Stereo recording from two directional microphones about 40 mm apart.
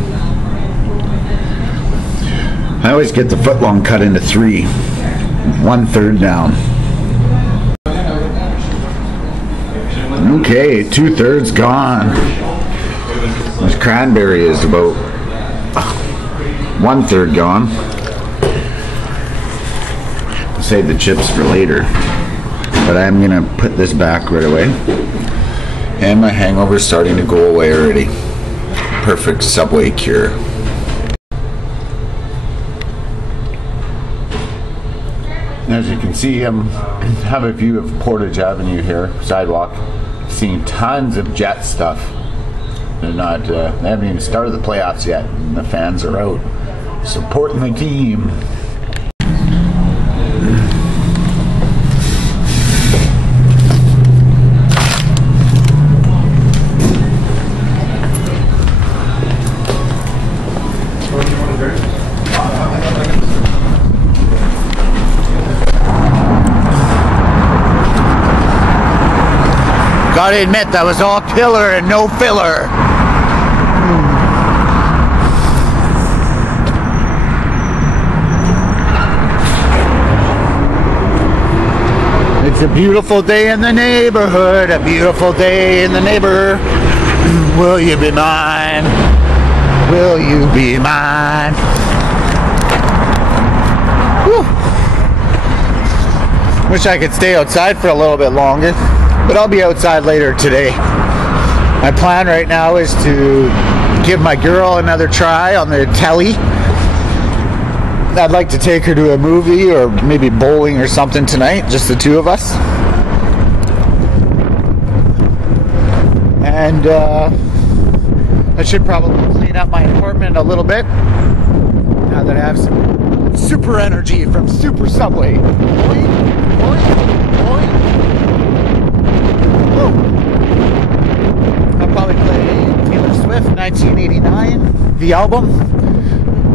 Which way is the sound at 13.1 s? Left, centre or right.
Right.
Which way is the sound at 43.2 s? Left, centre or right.
Right.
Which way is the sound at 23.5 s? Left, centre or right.
Right.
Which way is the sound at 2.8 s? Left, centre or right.
Right.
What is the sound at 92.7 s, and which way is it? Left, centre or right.
Vehicle, left.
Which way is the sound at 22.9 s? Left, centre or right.
Centre.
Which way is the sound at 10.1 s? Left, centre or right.
Right.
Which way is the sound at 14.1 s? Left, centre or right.
Right.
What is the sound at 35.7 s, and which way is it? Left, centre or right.
Speech, right.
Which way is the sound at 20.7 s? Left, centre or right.
Right.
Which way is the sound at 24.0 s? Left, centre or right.
Right.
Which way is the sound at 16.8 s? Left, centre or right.
Right.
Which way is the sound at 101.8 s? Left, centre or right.
Centre.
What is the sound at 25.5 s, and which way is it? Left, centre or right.
A man's voice, centre.